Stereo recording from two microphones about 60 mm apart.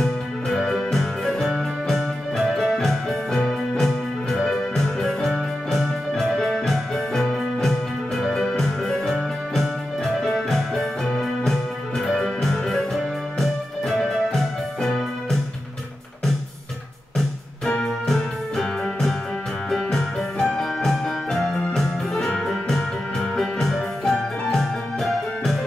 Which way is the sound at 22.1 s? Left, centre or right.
Centre.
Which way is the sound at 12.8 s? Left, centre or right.
Centre.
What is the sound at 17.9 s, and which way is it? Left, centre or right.
Music, centre.